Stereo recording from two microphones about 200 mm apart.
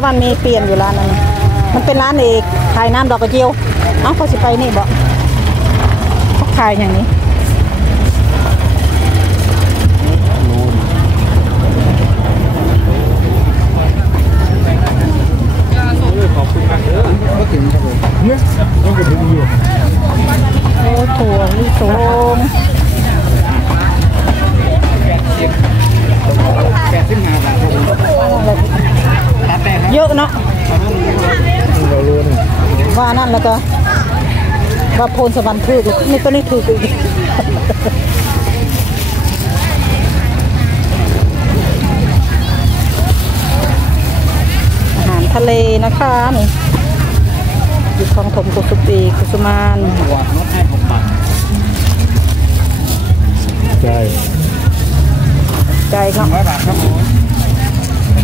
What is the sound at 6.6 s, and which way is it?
Speech, 10° left (ahead or behind).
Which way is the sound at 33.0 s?
15° left (ahead or behind).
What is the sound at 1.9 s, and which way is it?
Speech, 15° left (ahead or behind).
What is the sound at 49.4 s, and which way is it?
Speech, 10° left (ahead or behind).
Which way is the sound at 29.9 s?
5° left (ahead or behind).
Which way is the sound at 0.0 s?
10° left (ahead or behind).